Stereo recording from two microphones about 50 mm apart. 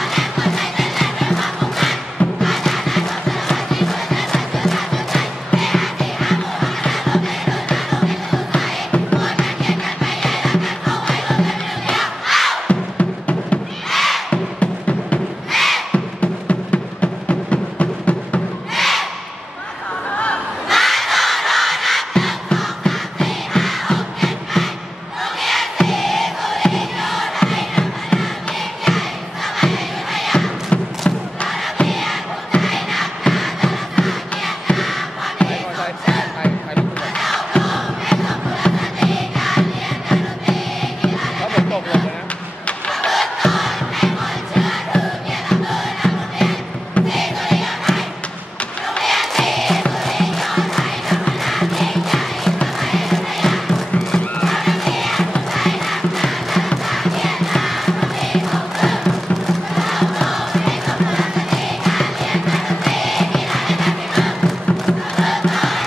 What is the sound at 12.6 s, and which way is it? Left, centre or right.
Music, left.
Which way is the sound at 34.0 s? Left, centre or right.
Left.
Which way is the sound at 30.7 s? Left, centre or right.
Left.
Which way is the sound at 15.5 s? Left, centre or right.
Centre.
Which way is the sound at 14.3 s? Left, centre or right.
Left.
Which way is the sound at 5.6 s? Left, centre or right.
Centre.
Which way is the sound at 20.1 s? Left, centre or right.
Left.